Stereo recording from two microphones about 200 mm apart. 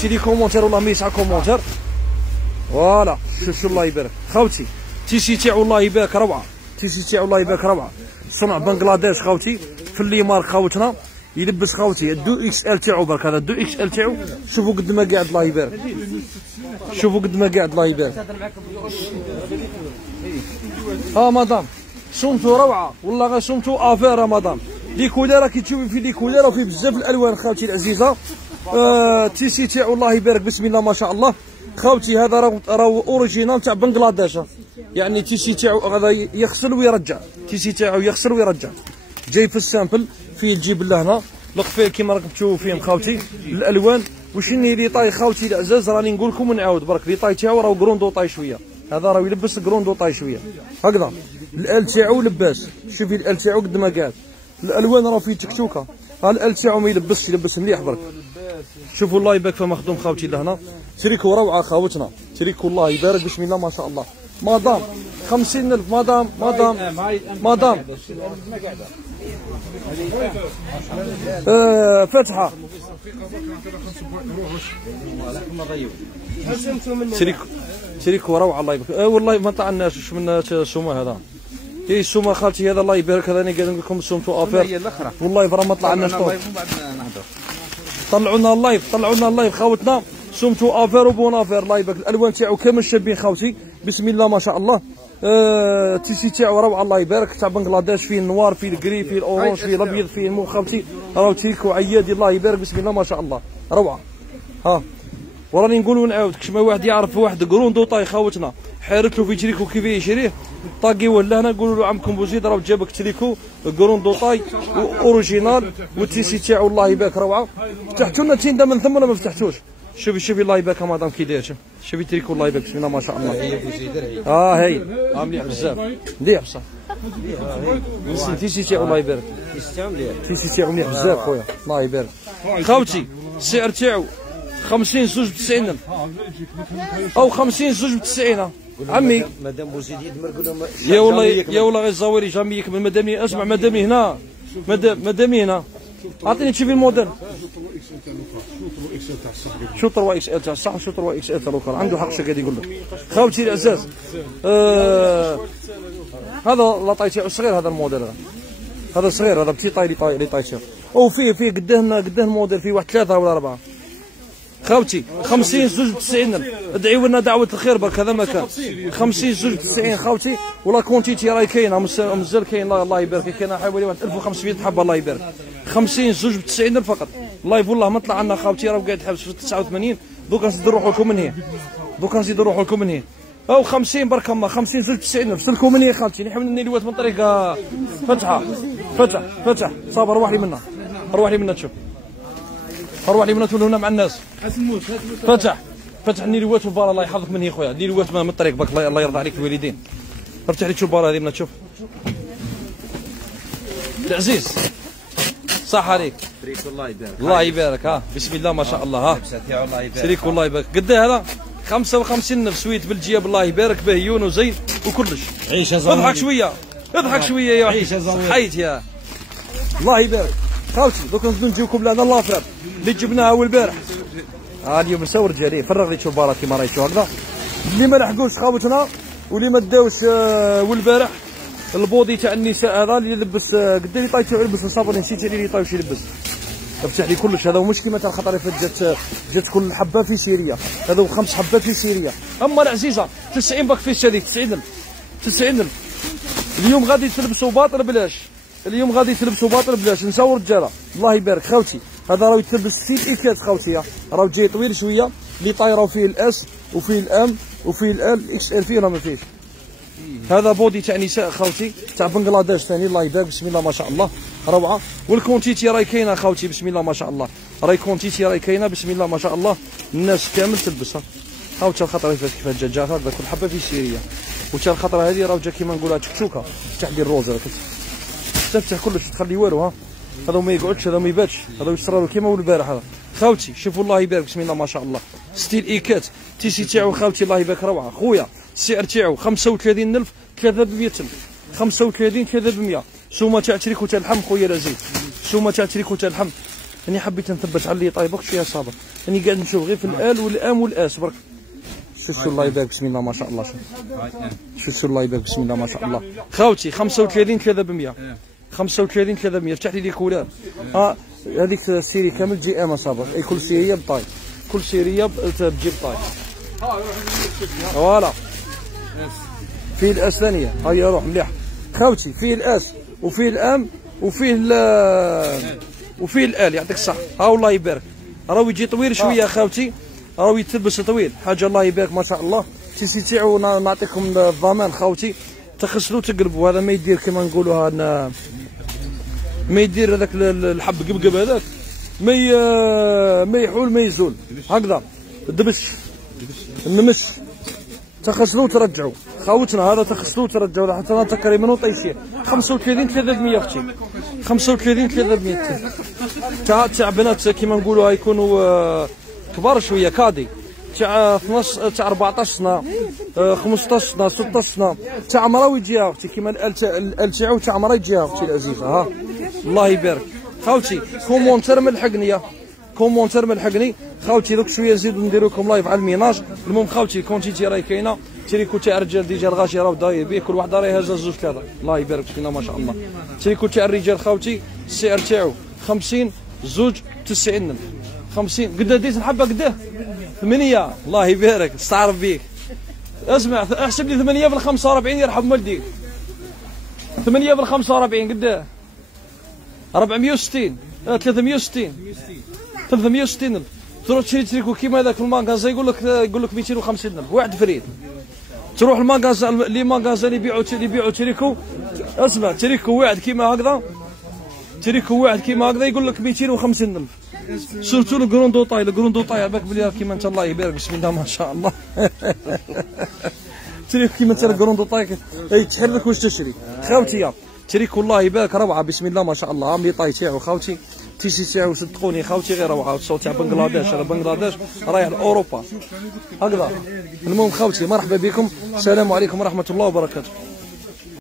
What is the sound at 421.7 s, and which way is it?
Speech, 15° right (ahead or behind).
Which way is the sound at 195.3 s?
5° right (ahead or behind).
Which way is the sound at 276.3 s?
15° right (ahead or behind).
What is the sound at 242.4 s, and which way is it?
Speech, centre (ahead or behind).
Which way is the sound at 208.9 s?
Centre (ahead or behind).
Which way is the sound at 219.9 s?
15° right (ahead or behind).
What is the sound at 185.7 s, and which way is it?
A man's voice, 15° right (ahead or behind).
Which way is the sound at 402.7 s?
Centre (ahead or behind).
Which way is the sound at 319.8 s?
10° right (ahead or behind).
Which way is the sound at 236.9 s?
10° right (ahead or behind).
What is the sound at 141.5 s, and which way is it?
A man's voice, centre (ahead or behind).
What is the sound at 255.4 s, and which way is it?
Speech, 20° right (ahead or behind).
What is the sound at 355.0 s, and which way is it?
Speech, 20° right (ahead or behind).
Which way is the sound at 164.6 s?
Centre (ahead or behind).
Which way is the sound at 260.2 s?
Centre (ahead or behind).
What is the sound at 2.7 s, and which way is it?
A man's voice, 10° right (ahead or behind).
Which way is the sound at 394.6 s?
Centre (ahead or behind).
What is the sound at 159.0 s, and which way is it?
A man's voice, 15° right (ahead or behind).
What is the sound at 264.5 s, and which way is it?
Speech, 15° right (ahead or behind).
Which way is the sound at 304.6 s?
15° right (ahead or behind).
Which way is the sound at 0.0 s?
Centre (ahead or behind).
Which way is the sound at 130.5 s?
10° right (ahead or behind).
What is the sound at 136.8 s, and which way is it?
Speech, centre (ahead or behind).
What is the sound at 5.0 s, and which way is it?
Speech, centre (ahead or behind).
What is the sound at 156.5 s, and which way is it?
A man's voice, 5° right (ahead or behind).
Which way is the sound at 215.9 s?
Centre (ahead or behind).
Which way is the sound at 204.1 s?
Centre (ahead or behind).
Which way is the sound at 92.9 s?
10° right (ahead or behind).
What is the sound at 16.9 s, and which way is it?
A man's voice, 5° right (ahead or behind).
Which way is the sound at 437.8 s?
15° right (ahead or behind).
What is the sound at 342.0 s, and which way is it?
Speech, 10° right (ahead or behind).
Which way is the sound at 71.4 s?
10° right (ahead or behind).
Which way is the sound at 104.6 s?
15° right (ahead or behind).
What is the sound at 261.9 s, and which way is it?
Speech, 15° right (ahead or behind).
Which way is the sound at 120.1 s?
Centre (ahead or behind).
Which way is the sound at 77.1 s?
Centre (ahead or behind).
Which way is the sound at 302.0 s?
15° right (ahead or behind).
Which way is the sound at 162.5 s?
10° right (ahead or behind).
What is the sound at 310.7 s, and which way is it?
A man's voice, 10° right (ahead or behind).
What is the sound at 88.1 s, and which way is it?
A man's voice, 5° right (ahead or behind).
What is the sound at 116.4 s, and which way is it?
Speech, 10° right (ahead or behind).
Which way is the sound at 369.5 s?
Centre (ahead or behind).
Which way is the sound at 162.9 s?
Centre (ahead or behind).